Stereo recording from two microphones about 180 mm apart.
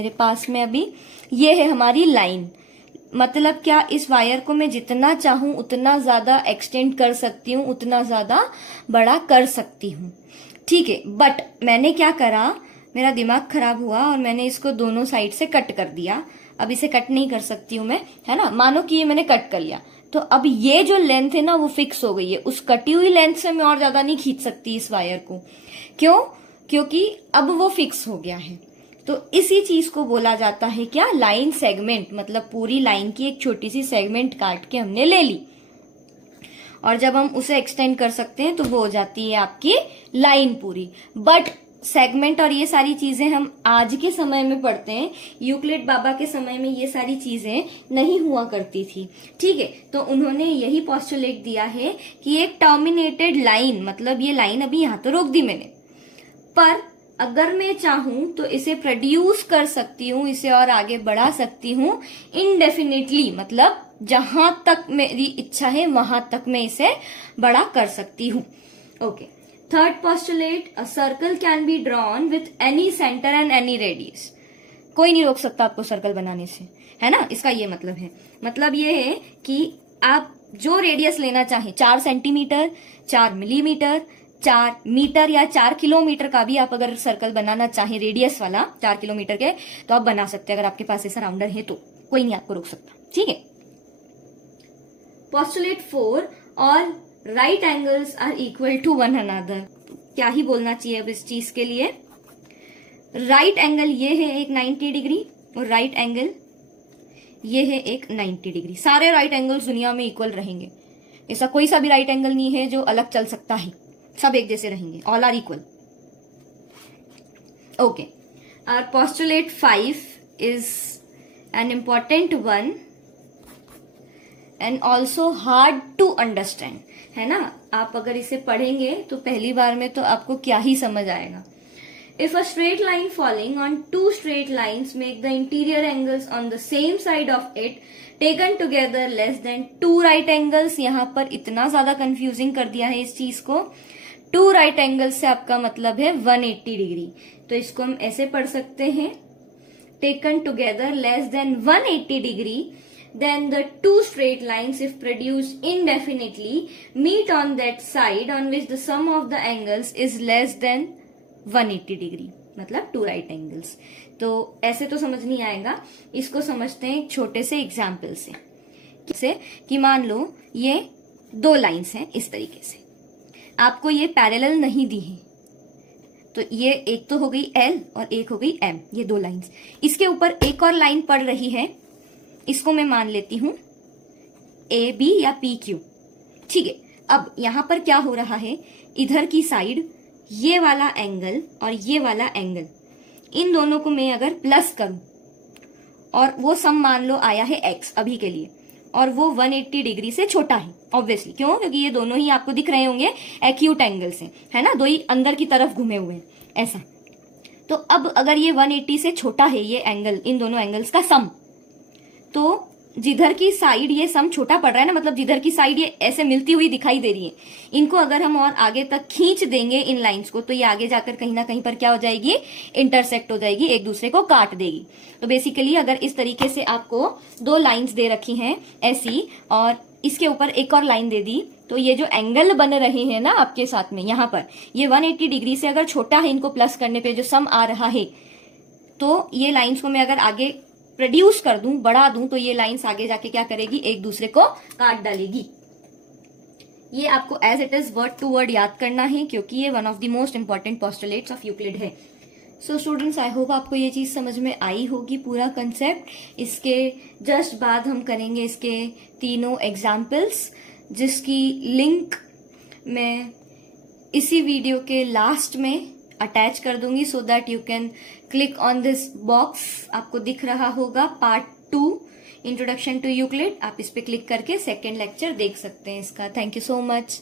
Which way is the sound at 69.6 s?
55° right (ahead or behind).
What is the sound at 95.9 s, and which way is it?
A woman's voice, 55° right (ahead or behind).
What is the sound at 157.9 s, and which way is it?
A woman's voice, 55° right (ahead or behind).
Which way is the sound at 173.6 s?
50° right (ahead or behind).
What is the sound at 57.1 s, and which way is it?
A woman's voice, 55° right (ahead or behind).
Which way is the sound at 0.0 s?
30° right (ahead or behind).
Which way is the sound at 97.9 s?
60° right (ahead or behind).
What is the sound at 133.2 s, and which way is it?
A woman's voice, 60° right (ahead or behind).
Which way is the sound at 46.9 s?
45° right (ahead or behind).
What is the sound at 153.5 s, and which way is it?
A woman's voice, 55° right (ahead or behind).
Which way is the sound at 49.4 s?
55° right (ahead or behind).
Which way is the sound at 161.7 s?
45° right (ahead or behind).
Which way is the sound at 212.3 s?
40° right (ahead or behind).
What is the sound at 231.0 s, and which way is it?
A woman's voice, 35° right (ahead or behind).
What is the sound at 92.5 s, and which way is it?
A woman's voice, 35° right (ahead or behind).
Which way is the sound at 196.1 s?
45° right (ahead or behind).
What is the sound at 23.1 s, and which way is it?
A woman's voice, 40° right (ahead or behind).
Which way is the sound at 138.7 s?
55° right (ahead or behind).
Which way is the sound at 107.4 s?
45° right (ahead or behind).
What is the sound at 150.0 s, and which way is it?
A woman's voice, 55° right (ahead or behind).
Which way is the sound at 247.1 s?
55° right (ahead or behind).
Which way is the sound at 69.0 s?
55° right (ahead or behind).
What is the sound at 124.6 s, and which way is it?
A woman's voice, 45° right (ahead or behind).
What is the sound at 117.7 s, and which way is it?
A woman's voice, 50° right (ahead or behind).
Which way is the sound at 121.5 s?
55° right (ahead or behind).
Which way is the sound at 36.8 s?
45° right (ahead or behind).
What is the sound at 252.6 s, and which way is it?
A woman's voice, 45° right (ahead or behind).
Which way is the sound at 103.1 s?
45° right (ahead or behind).